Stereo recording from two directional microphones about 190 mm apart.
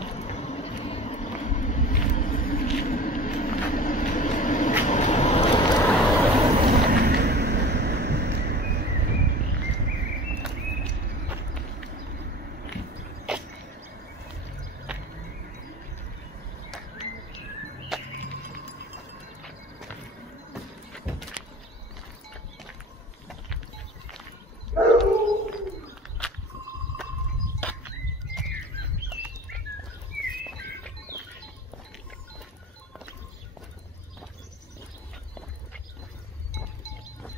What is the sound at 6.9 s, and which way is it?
Vehicle, 55° right (ahead or behind).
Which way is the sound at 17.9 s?
Centre (ahead or behind).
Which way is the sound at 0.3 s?
35° left (ahead or behind).